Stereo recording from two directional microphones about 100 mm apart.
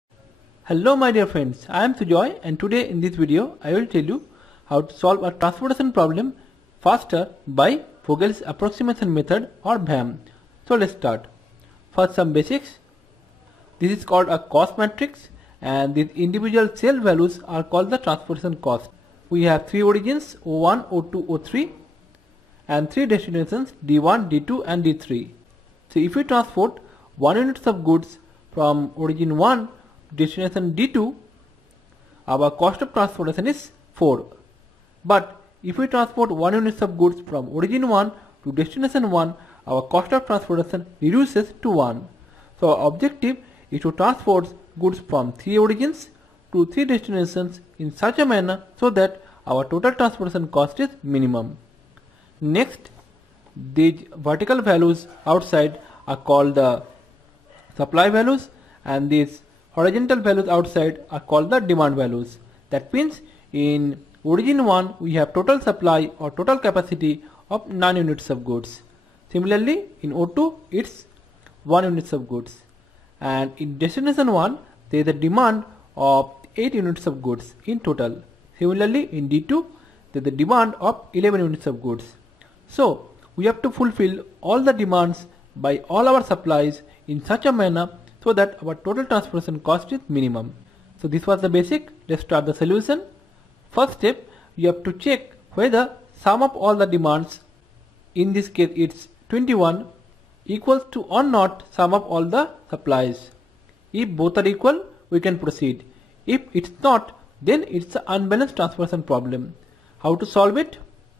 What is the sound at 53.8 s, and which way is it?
A man's voice, 5° right (ahead or behind).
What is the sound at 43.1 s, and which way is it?
A woman's voice, 15° right (ahead or behind).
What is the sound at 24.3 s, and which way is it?
Speech, 5° right (ahead or behind).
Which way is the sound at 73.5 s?
15° right (ahead or behind).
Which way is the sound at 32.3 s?
Centre (ahead or behind).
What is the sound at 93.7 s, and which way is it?
Speech, 5° right (ahead or behind).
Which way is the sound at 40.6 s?
20° right (ahead or behind).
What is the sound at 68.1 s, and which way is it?
Speech, 10° right (ahead or behind).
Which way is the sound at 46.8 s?
10° right (ahead or behind).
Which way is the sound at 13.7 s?
10° right (ahead or behind).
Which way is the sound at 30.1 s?
10° right (ahead or behind).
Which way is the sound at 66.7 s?
10° right (ahead or behind).